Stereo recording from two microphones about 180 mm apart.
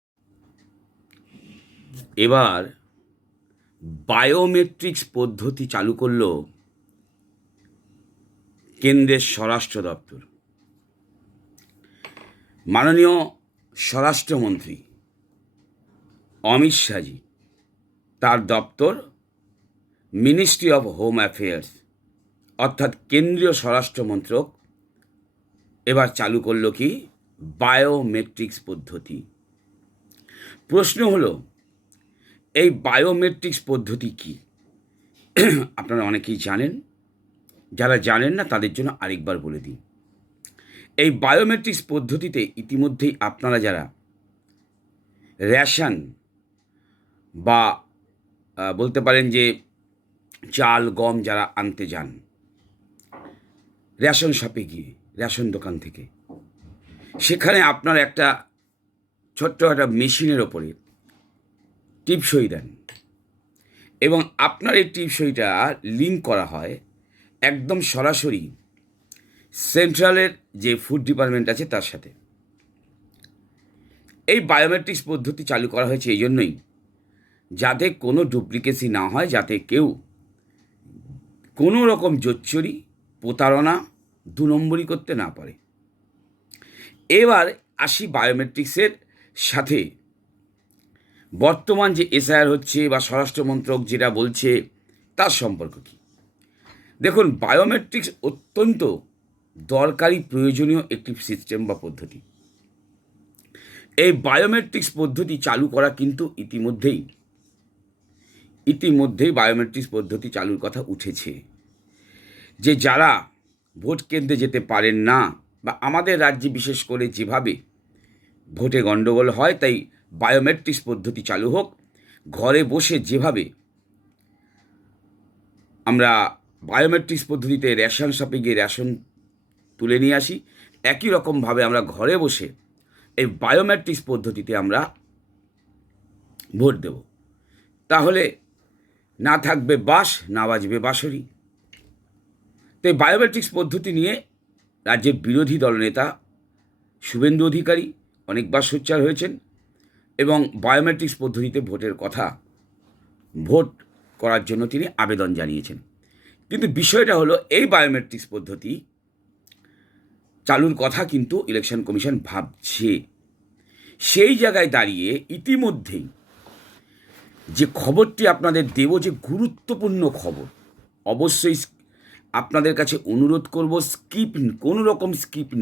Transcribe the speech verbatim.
এবার বায়োমেট্রিক্স পদ্ধতি চালু করল কেন্দ্রের স্বরাষ্ট্র দপ্তর। মাননীয় স্বরাষ্ট্রমন্ত্রী অমিত শাহজি তার দপ্তর মিনিস্ট্রি অফ হোম অ্যাফেয়ার্স অর্থাৎ কেন্দ্রীয় স্বরাষ্ট্র মন্ত্রক এবার চালু করল কি বায়োমেট্রিক্স পদ্ধতি। প্রশ্ন হলো এই বায়োমেট্রিক্স পদ্ধতি কি? আপনারা অনেকেই জানেন, যারা জানেন না তাদের জন্য আরেকবার বলে দিই। এই বায়োমেট্রিক্স পদ্ধতিতে ইতিমধ্যেই আপনারা যারা রেশন বা বলতে পারেন যে চাল গম যারা আনতে যান রেশন শপে গিয়ে, রেশন দোকান থেকে, সেখানে আপনার একটা ছোট্ট একটা মেশিনের ওপরে টিপসই দেন এবং আপনার এই টিপসইটা লিঙ্ক করা হয় একদম সরাসরি সেন্ট্রালের যে ফুড ডিপার্টমেন্ট আছে তার সাথে। এই বায়োমেট্রিক্স পদ্ধতি চালু করা হয়েছে এই জন্যই যাতে কোনো ডুপ্লিকেসি না হয়, যাতে কেউ কোনো রকম জোচ্চুরি প্রতারণা দু নম্বরই করতে না পারে। এবার আসি বায়োমেট্রিক্সের সাথে বর্তমান যে এসআইআর হচ্ছে বা স্বরাষ্ট্রমন্ত্রক যেটা বলছে তার সম্পর্ক কী। দেখুন, বায়োমেট্রিক্স অত্যন্ত দরকারি প্রয়োজনীয় একটি সিস্টেম বা পদ্ধতি। এই বায়োমেট্রিক্স পদ্ধতি চালু করা কিন্তু ইতিমধ্যেই ইতিমধ্যেই বায়োমেট্রিক্স পদ্ধতি চালুর কথা উঠেছে, যে যারা ভোট কেন্দ্রে যেতে পারেন না বা আমাদের রাজ্যে বিশেষ করে যেভাবে ভোটে গণ্ডগোল হয়, তাই বায়োমেট্রিক্স পদ্ধতি চালু হোক। ঘরে বসে যেভাবে আমরা বায়োমেট্রিক্স পদ্ধতিতে রেশন শপে গিয়ে রেশন তুলে নিয়ে আসি, একই রকমভাবে আমরা ঘরে বসে এই বায়োমেট্রিক্স পদ্ধতিতে আমরা ভোট দেব। তাহলে না থাকবে বাঁশ, না বাজবে বাঁশরি। তো এই বায়োমেট্রিক্স পদ্ধতি নিয়ে রাজ্যের বিরোধী দলনেতা শুভেন্দু অধিকারী অনেকবার সোচ্চার হয়েছেন এবং বায়োমেট্রিক্স পদ্ধতিতে ভোটের কথা ভোট করার জন্য তিনি আবেদন জানিয়েছেন। কিন্তু বিষয়টা হলো এই বায়োমেট্রিক্স পদ্ধতি চালুর কথা কিন্তু ইলেকশন কমিশন ভাবছে। সেই জায়গায় দাঁড়িয়ে ইতিমধ্যেই যে খবরটি আপনাদের দেব, যে গুরুত্বপূর্ণ খবর, অবশ্যই আপনাদের কাছে অনুরোধ করব স্কিপ কোনো রকম স্কিপ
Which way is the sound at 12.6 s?
15° left (ahead or behind).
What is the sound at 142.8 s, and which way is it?
A man's voice, 10° left (ahead or behind).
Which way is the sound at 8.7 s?
10° left (ahead or behind).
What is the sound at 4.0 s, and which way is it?
Speech, 10° left (ahead or behind).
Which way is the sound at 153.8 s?
10° left (ahead or behind).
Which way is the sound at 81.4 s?
10° left (ahead or behind).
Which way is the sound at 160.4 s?
10° left (ahead or behind).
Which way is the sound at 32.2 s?
10° left (ahead or behind).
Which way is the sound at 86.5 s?
10° left (ahead or behind).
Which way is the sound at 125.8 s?
10° left (ahead or behind).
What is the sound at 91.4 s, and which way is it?
Speech, 10° left (ahead or behind).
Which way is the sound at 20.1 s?
10° left (ahead or behind).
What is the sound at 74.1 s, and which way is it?
Speech, 10° left (ahead or behind).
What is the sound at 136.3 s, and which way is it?
A man's voice, 10° left (ahead or behind).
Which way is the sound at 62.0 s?
10° left (ahead or behind).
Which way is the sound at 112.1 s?
10° left (ahead or behind).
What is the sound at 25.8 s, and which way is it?
Speech, 10° left (ahead or behind).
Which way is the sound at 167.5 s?
15° left (ahead or behind).